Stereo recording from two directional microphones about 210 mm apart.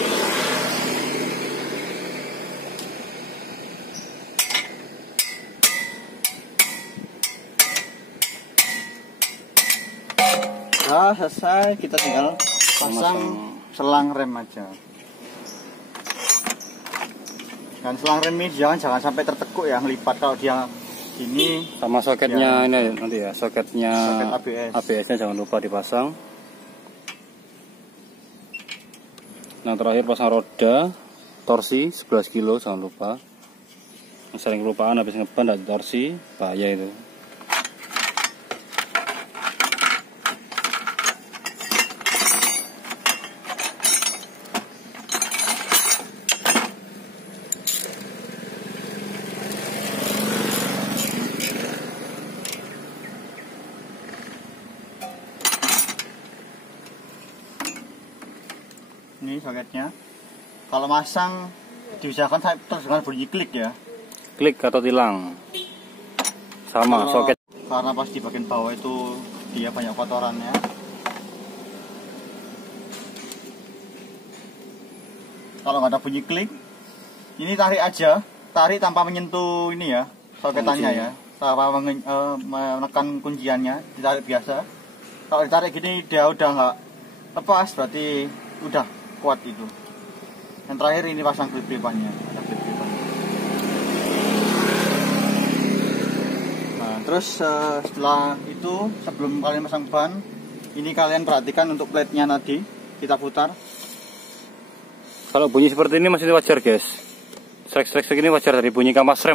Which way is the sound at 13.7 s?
15° left (ahead or behind).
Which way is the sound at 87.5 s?
20° left (ahead or behind).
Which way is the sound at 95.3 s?
40° right (ahead or behind).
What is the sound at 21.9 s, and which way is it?
Speech, 15° right (ahead or behind).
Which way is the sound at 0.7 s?
45° right (ahead or behind).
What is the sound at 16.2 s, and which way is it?
Mechanisms, 5° right (ahead or behind).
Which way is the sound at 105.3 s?
20° right (ahead or behind).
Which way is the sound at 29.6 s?
30° right (ahead or behind).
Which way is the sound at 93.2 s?
45° left (ahead or behind).